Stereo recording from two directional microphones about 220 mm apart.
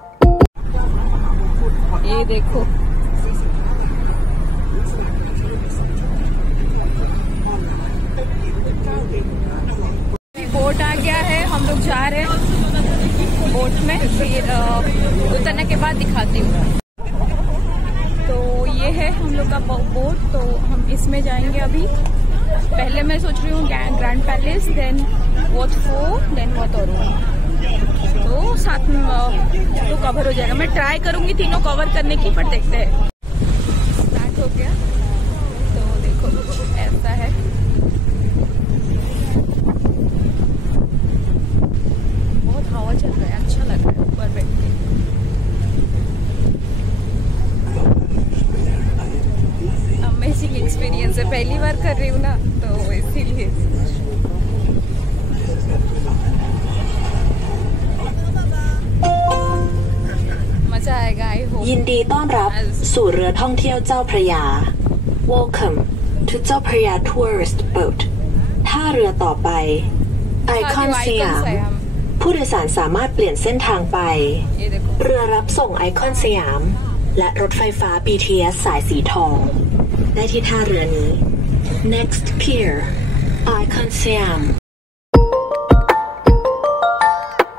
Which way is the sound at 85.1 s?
Centre (ahead or behind).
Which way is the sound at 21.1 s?
5° left (ahead or behind).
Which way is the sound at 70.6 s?
Centre (ahead or behind).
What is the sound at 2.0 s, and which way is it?
Vehicle, 25° left (ahead or behind).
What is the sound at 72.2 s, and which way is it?
A woman's voice, 15° right (ahead or behind).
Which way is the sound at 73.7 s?
Centre (ahead or behind).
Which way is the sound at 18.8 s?
Centre (ahead or behind).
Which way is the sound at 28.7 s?
Centre (ahead or behind).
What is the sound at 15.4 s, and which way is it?
Speech, centre (ahead or behind).